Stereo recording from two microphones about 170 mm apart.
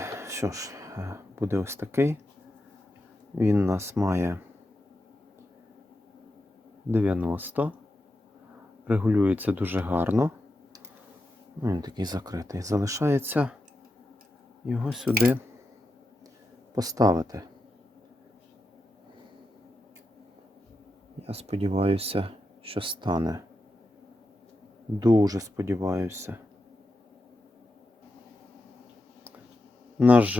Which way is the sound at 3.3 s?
15° right (ahead or behind).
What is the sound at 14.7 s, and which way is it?
Speech, centre (ahead or behind).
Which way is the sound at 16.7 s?
20° right (ahead or behind).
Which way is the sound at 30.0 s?
10° right (ahead or behind).